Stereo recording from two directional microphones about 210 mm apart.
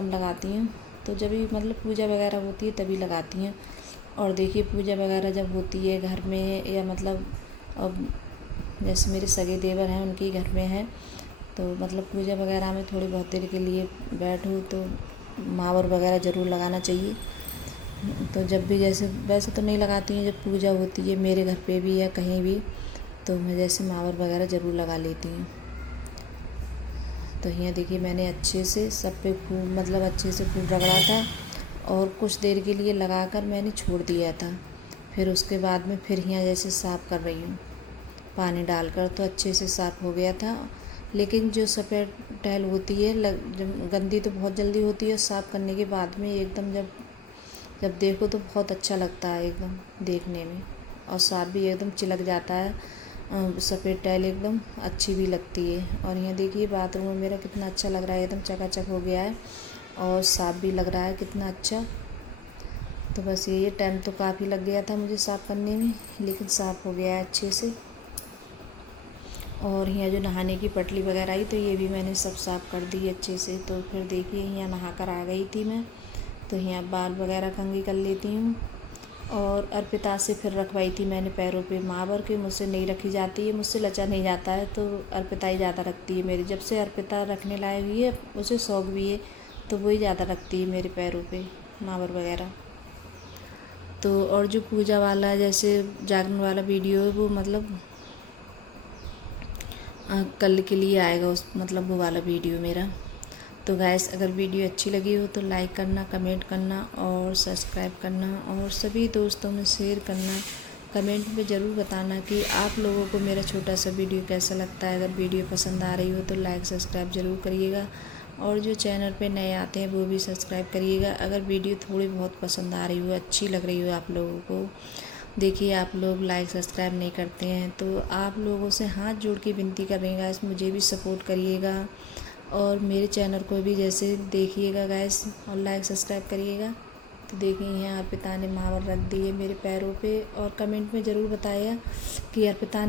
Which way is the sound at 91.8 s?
30° left (ahead or behind).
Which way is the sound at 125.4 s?
40° left (ahead or behind).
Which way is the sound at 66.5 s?
35° left (ahead or behind).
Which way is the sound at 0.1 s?
30° left (ahead or behind).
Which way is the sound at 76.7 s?
30° left (ahead or behind).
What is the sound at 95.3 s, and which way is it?
A woman's voice, 45° left (ahead or behind).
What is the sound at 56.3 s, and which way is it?
A woman's voice, 30° left (ahead or behind).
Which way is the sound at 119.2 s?
45° left (ahead or behind).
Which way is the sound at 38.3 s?
35° left (ahead or behind).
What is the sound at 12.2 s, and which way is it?
Speech, 30° left (ahead or behind).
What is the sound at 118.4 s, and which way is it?
Speech, 40° left (ahead or behind).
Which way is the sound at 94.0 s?
40° left (ahead or behind).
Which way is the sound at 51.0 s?
35° left (ahead or behind).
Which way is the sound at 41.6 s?
35° left (ahead or behind).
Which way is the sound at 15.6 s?
30° left (ahead or behind).